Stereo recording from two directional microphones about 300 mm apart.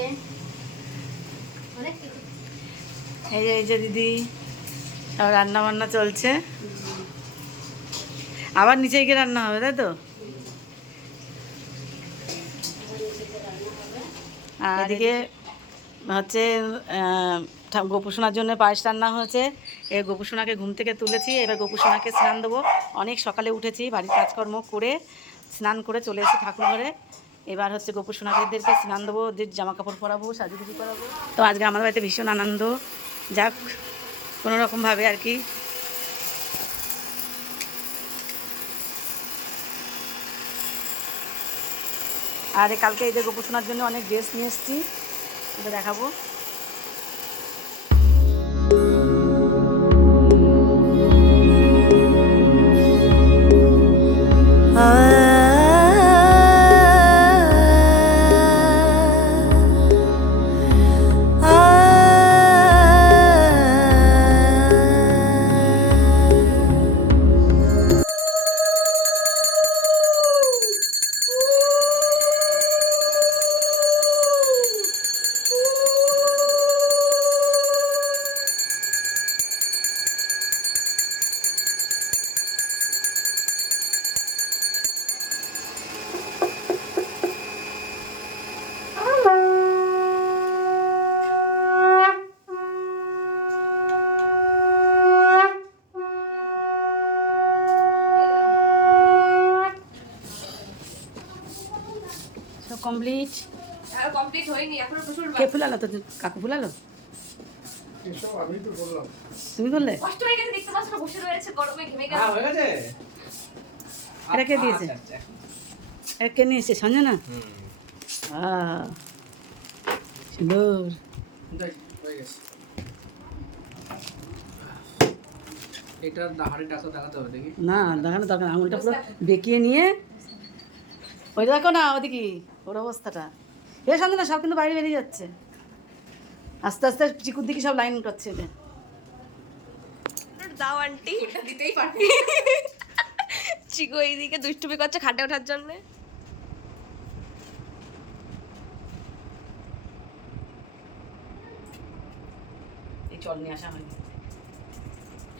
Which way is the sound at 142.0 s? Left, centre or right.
Centre.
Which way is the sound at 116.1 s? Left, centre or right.
Centre.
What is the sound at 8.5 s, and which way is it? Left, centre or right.
Speech, centre.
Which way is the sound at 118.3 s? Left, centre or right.
Centre.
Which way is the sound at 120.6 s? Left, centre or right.
Centre.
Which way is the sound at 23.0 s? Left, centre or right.
Centre.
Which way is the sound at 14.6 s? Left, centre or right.
Centre.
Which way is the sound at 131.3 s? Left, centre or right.
Centre.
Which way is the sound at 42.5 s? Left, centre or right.
Centre.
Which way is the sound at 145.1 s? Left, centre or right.
Centre.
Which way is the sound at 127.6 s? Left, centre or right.
Centre.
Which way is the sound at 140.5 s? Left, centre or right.
Centre.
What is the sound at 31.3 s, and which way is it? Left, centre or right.
Speech, centre.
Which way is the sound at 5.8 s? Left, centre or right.
Centre.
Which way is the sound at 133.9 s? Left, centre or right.
Centre.